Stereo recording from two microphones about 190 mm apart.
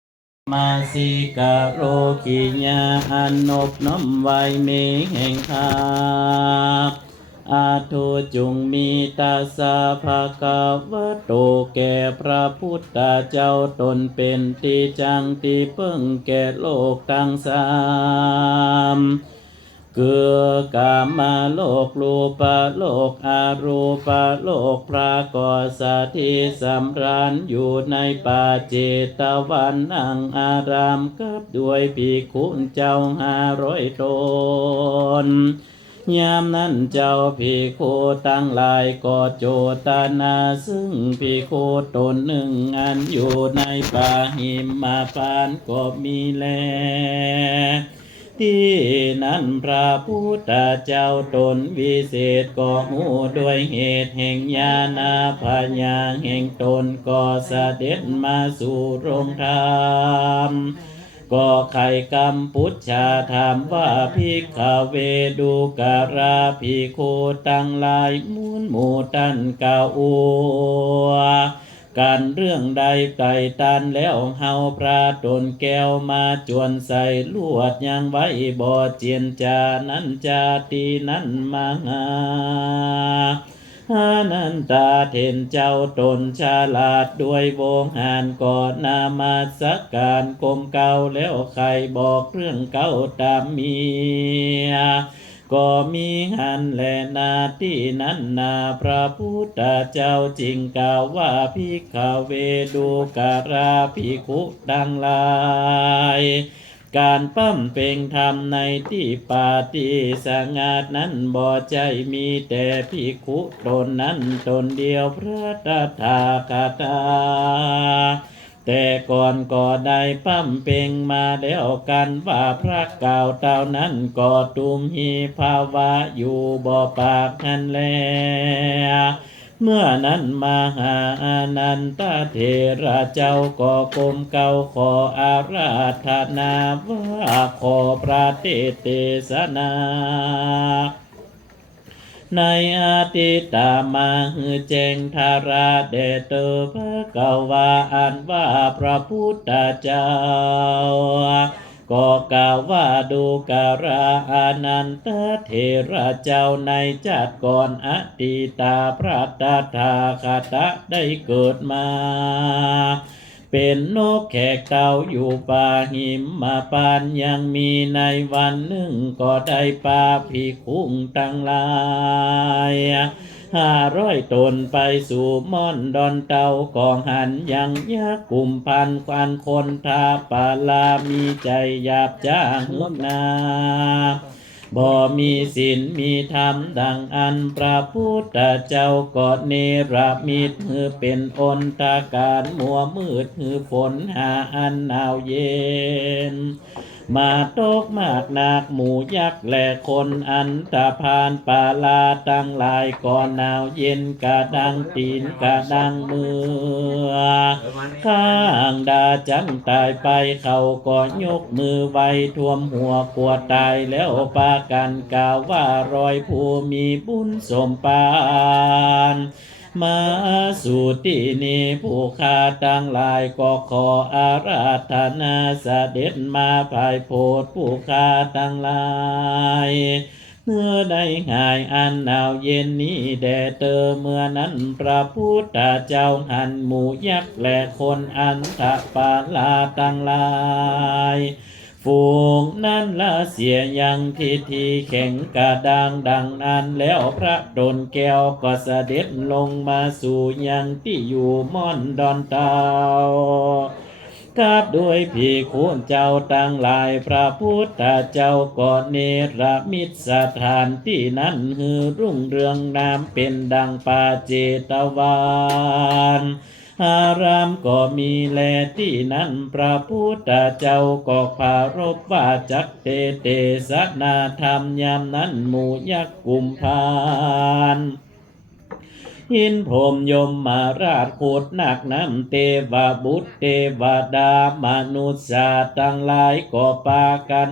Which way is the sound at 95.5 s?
25° right (ahead or behind).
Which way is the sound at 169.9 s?
35° left (ahead or behind).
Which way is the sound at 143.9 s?
40° left (ahead or behind).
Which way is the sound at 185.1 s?
40° left (ahead or behind).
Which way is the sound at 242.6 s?
40° left (ahead or behind).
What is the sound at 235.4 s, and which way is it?
Mantra, 40° left (ahead or behind).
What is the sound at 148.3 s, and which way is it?
Mantra, 40° left (ahead or behind).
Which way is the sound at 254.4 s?
35° left (ahead or behind).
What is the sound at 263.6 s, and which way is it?
Mantra, 35° left (ahead or behind).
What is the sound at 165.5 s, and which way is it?
Mantra, 40° left (ahead or behind).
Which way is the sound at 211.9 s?
35° left (ahead or behind).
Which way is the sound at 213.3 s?
35° left (ahead or behind).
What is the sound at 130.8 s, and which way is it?
Mantra, 40° left (ahead or behind).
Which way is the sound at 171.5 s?
40° left (ahead or behind).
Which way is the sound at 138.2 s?
35° left (ahead or behind).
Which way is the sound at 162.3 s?
40° left (ahead or behind).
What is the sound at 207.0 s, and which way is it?
Mantra, 40° left (ahead or behind).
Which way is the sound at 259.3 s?
35° left (ahead or behind).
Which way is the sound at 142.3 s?
40° left (ahead or behind).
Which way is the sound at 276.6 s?
35° left (ahead or behind).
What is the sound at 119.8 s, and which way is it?
Mantra, 40° left (ahead or behind).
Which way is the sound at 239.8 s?
40° left (ahead or behind).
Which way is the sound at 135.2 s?
40° left (ahead or behind).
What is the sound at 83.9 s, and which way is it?
Mantra, 20° right (ahead or behind).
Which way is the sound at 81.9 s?
25° right (ahead or behind).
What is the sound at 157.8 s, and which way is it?
Mantra, 35° left (ahead or behind).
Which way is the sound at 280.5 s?
40° left (ahead or behind).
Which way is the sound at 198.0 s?
40° left (ahead or behind).